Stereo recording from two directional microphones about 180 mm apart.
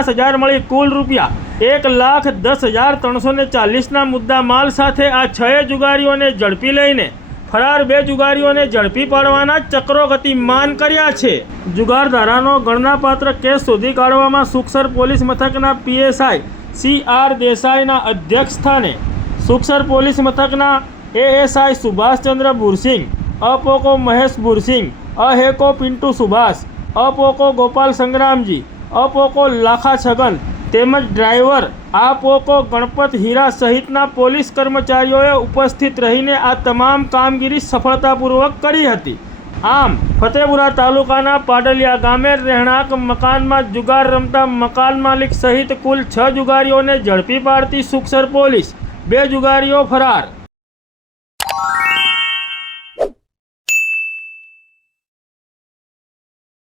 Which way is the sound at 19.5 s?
20° left (ahead or behind).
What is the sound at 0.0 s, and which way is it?
A man's voice, 15° left (ahead or behind).